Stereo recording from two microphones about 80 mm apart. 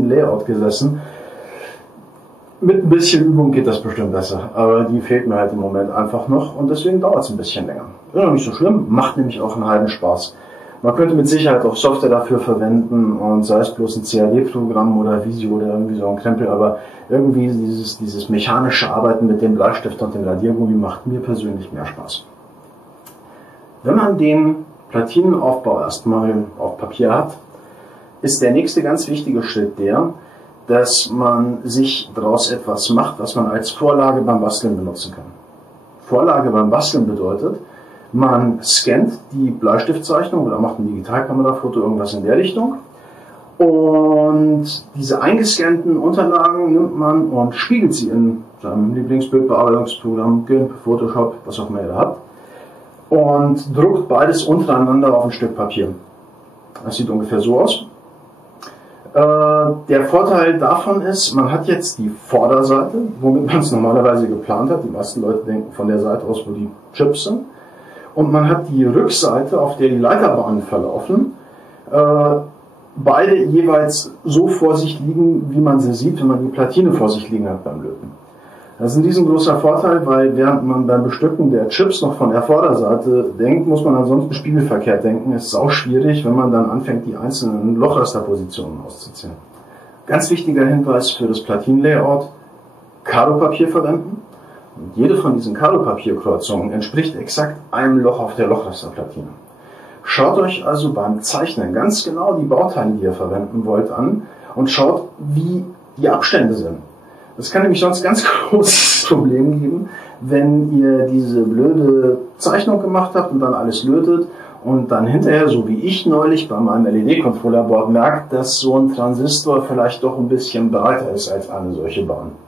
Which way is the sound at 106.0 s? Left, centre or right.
Centre.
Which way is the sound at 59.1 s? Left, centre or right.
Centre.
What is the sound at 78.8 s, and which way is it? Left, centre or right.
Speech, centre.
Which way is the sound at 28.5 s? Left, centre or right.
Centre.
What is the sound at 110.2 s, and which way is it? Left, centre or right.
Speech, centre.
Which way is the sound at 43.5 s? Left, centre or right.
Centre.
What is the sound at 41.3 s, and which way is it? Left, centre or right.
Speech, centre.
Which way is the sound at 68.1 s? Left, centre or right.
Centre.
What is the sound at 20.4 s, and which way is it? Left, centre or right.
Speech, centre.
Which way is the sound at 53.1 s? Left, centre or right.
Centre.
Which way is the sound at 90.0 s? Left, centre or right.
Centre.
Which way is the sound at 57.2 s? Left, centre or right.
Centre.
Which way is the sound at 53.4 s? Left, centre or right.
Centre.